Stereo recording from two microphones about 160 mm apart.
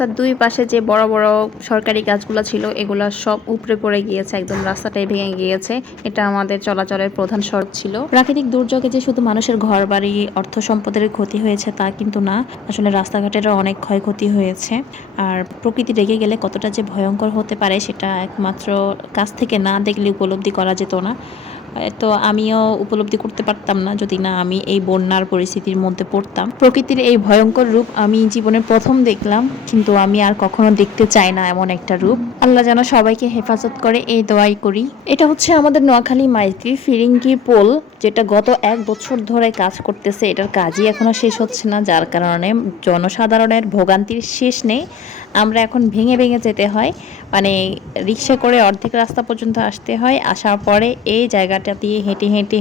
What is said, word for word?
তার দুই পাশে যে বড় বড় সরকারি গাছগুলো ছিল এগুলো সব উপরে পড়ে গিয়েছে, একদম রাস্তাটাই ভেঙে গিয়েছে। এটা আমাদের চলাচলের প্রধান সড়ক ছিল। প্রাকৃতিক দুর্যোগে যে শুধু মানুষের ঘর বাড়ি অর্থ সম্পদের ক্ষতি হয়েছে তা কিন্তু না, আসলে রাস্তাঘাটেরও অনেক ক্ষয়ক্ষতি হয়েছে। আর প্রকৃতি রেগে গেলে কতটা যে ভয়ঙ্কর হতে পারে সেটা একমাত্র কাছ থেকে না দেখলে উপলব্ধি করা যেত না। তো আমিও উপলব্ধি করতে পারতাম না যদি না আমি এই বন্যার পরিস্থিতির মধ্যে পড়তাম। প্রকৃতির এই ভয়ঙ্কর রূপ আমি জীবনের প্রথম দেখলাম, কিন্তু আমি আর কখনো দেখতে চাই না এমন একটা রূপ। আল্লাহ যেন সবাইকে হেফাজত করে এই দোয়াই করি। এটা হচ্ছে আমাদের নোয়াখালী মাইজদি ফিরিঙ্গি পোল, যেটা গত এক বছর ধরে কাজ করতেছে। এটার কাজই এখনো শেষ হচ্ছে না, যার কারণে জনসাধারণের ভোগান্তির শেষ নেই। আমরা এখন ভেঙে ভেঙে যেতে হয়, মানে রিক্সা করে অর্ধেক রাস্তা পর্যন্ত আসতে হয়। আসার পরে এই জায়গাটা দিয়ে হেঁটে হেঁটে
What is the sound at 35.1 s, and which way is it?
A woman's voice, 40° left (ahead or behind).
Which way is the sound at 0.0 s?
10° left (ahead or behind).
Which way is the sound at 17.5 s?
45° left (ahead or behind).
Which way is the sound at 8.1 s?
40° left (ahead or behind).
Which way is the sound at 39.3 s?
45° left (ahead or behind).